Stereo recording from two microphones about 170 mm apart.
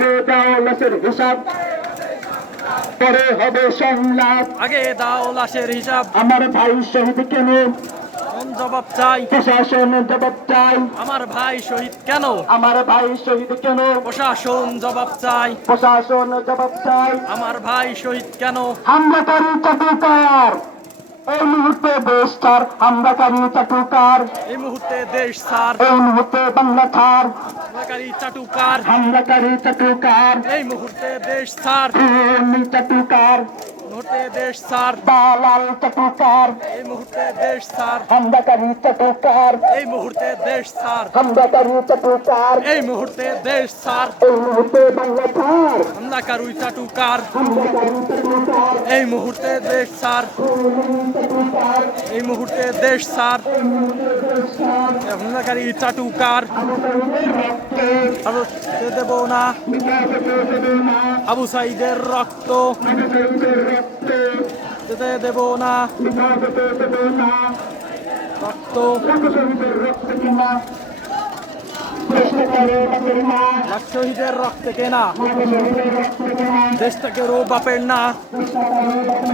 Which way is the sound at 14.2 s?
5° left (ahead or behind).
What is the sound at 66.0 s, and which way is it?
A man's voice, 90° left.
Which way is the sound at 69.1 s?
90° left.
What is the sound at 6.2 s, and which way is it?
A man's voice, 50° left (ahead or behind).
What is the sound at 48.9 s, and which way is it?
Speech, centre (ahead or behind).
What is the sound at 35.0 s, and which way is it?
Speech, 30° left (ahead or behind).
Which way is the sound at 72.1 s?
45° right (ahead or behind).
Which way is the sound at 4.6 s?
10° left (ahead or behind).